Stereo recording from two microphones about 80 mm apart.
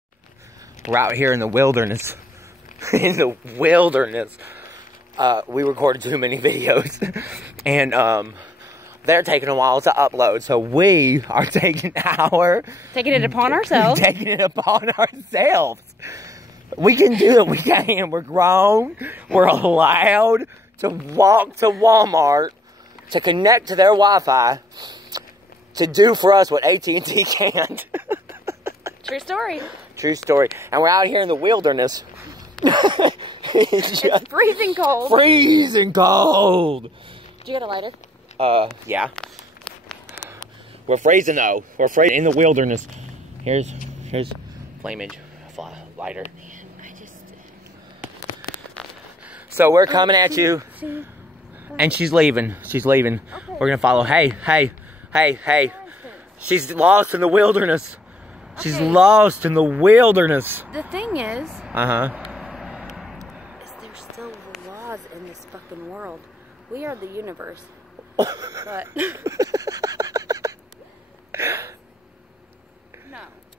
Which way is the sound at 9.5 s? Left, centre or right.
Right.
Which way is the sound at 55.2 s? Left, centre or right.
Centre.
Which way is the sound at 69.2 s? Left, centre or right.
Right.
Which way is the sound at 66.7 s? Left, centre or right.
Right.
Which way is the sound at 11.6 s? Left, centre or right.
Right.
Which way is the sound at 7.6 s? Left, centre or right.
Centre.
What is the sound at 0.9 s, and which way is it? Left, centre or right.
Speech, right.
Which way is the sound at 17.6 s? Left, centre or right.
Right.